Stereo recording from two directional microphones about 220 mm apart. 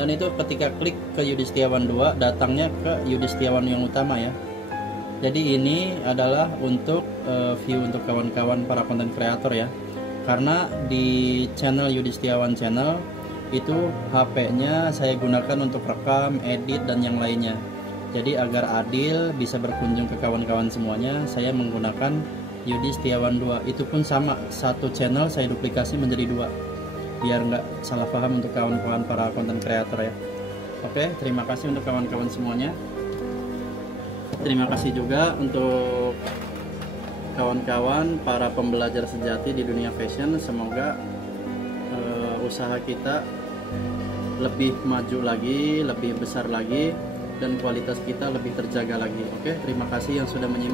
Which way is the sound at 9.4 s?
20° left (ahead or behind).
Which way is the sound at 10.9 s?
55° left (ahead or behind).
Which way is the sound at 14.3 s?
20° left (ahead or behind).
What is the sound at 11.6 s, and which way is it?
Speech, 20° left (ahead or behind).